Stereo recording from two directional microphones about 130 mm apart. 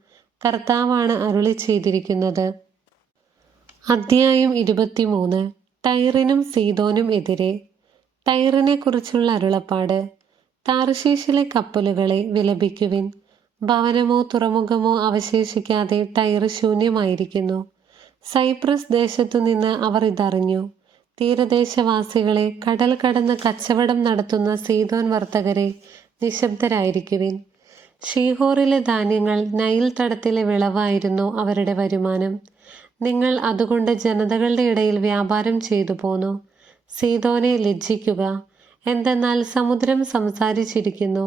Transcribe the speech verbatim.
കർത്താവാണ് അരുളി ചെയ്തിരിക്കുന്നത്. അധ്യായം ഇരുപത്തിമൂന്ന്. ടൈറിനും സീദോനും എതിരെ. ടൈറിനെ കുറിച്ചുള്ള അരുളപ്പാട്. താർശീശിലെ കപ്പലുകളെ വിലപിക്കുവിൻ. ഭവനമോ തുറമുഖമോ അവശേഷിക്കാതെ ടൈർ ശൂന്യമായിരിക്കുന്നു. സൈപ്രസ് ദേശത്തു നിന്ന് അവർ ഇതറിഞ്ഞു. തീരദേശവാസികളെ, കടൽ കടന്ന് കച്ചവടം നടത്തുന്ന സീദോൻ വർത്തകരെ, നിശബ്ദരായിരിക്കുവിൻ. ഷീഹോറിലെ ധാന്യങ്ങൾ നൈൽ തടത്തിലെ വിളവായിരുന്നു അവരുടെ വരുമാനം. നിങ്ങൾ അതുകൊണ്ട് ജനതകളുടെ ഇടയിൽ വ്യാപാരം ചെയ്തു പോന്നു. സീദോനെ ലജ്ജിക്കുക, എന്തെന്നാൽ സമുദ്രം സംസാരിച്ചിരിക്കുന്നു.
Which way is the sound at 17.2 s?
35° right (ahead or behind).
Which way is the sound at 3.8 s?
25° right (ahead or behind).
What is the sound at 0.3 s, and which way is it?
A woman's voice, 25° right (ahead or behind).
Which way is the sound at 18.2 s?
40° right (ahead or behind).